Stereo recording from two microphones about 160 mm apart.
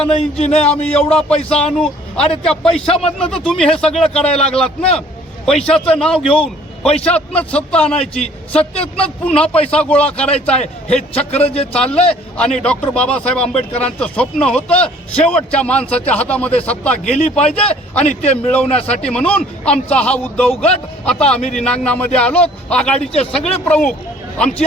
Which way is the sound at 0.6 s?
10° left (ahead or behind).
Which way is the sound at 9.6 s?
5° left (ahead or behind).